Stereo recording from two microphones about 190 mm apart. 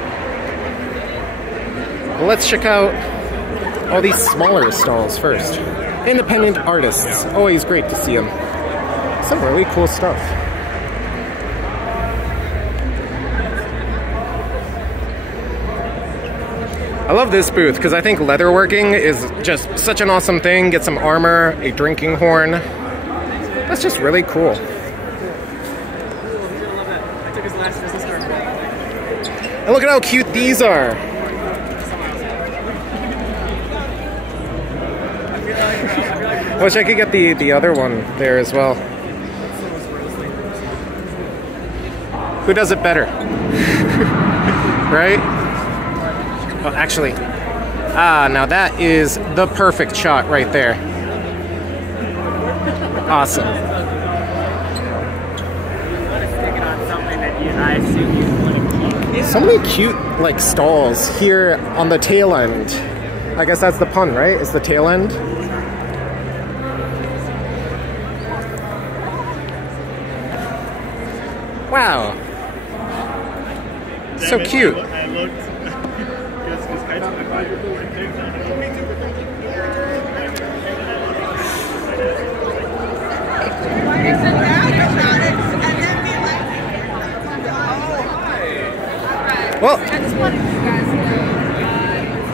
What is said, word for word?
Well, let's check out all these smaller stalls first. Independent artists, always great to see them. Some really cool stuff. I love this booth because I think leatherworking is just such an awesome thing. Get some armor, a drinking horn. That's just really cool. And look at how cute these are. I wish I could get the, the other one there as well. Who does it better? Right? Oh, actually, ah, now that is the perfect shot right there. Awesome. I was thinking on something that you, I assume you want to keep. So many cute, like, stalls here on the tail end. I guess that's the pun, right? It's the tail end. Wow. So cute. Well, I just wanted you guys to know.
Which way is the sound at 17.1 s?
10° right (ahead or behind).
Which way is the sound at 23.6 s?
5° left (ahead or behind).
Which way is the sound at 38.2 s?
Centre (ahead or behind).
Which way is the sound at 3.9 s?
5° left (ahead or behind).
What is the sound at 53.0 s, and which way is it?
Speech, centre (ahead or behind).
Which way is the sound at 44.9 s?
Centre (ahead or behind).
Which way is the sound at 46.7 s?
Centre (ahead or behind).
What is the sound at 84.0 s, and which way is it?
Vehicle, 65° right (ahead or behind).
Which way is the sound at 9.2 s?
25° left (ahead or behind).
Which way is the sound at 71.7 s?
10° left (ahead or behind).